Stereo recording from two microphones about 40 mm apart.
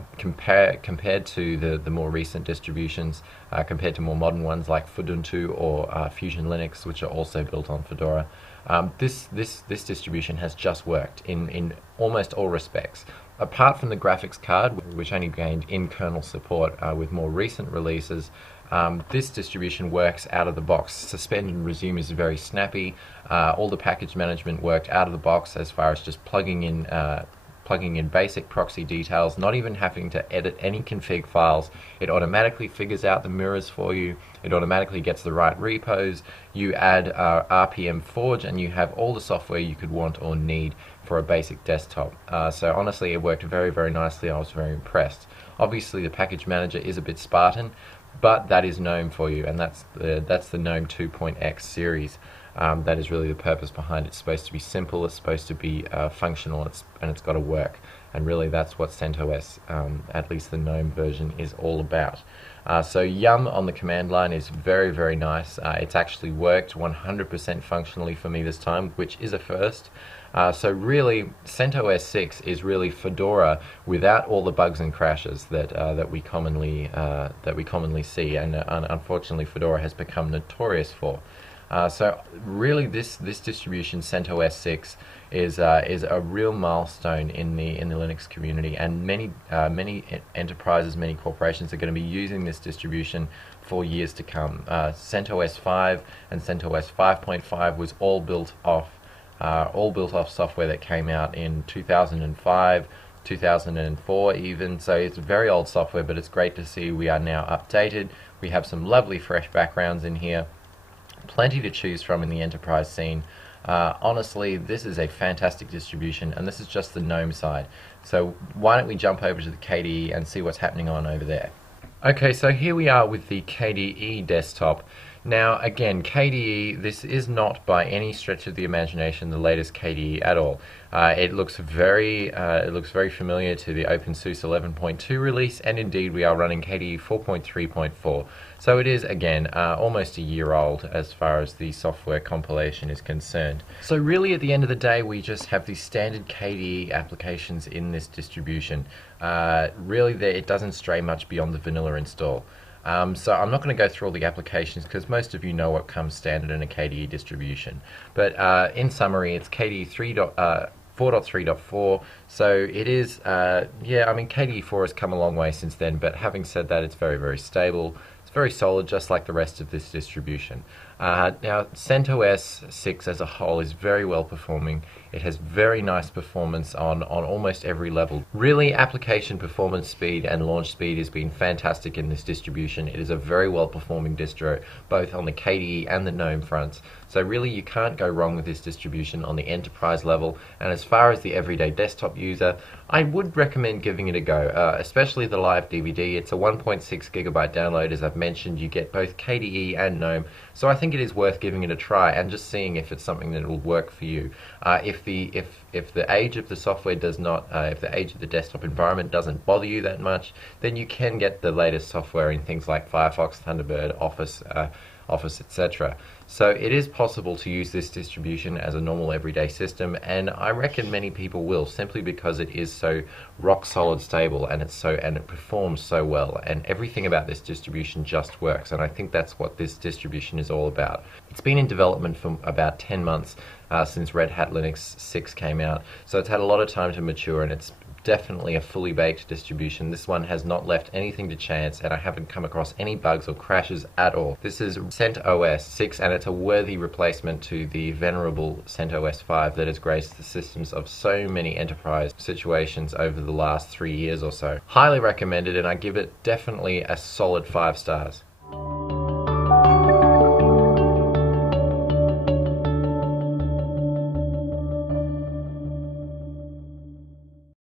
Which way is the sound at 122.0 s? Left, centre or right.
Centre.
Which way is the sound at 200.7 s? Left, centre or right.
Centre.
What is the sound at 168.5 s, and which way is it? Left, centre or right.
Speech, centre.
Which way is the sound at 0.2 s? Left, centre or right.
Centre.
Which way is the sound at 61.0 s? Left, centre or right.
Centre.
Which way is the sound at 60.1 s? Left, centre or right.
Centre.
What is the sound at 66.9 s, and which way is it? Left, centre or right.
Speech, centre.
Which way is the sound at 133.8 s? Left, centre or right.
Centre.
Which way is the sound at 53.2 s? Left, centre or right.
Centre.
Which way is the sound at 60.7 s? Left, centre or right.
Centre.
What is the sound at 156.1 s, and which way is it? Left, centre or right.
Speech, centre.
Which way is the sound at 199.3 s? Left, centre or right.
Centre.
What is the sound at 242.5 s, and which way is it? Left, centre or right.
Speech, centre.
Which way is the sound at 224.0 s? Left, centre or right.
Centre.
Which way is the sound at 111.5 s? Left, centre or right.
Centre.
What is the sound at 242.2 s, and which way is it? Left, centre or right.
Speech, centre.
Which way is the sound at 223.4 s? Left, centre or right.
Left.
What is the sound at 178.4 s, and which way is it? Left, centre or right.
Speech, centre.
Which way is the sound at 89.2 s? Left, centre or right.
Centre.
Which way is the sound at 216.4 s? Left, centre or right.
Centre.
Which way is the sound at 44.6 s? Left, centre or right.
Centre.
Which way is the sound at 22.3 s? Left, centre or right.
Centre.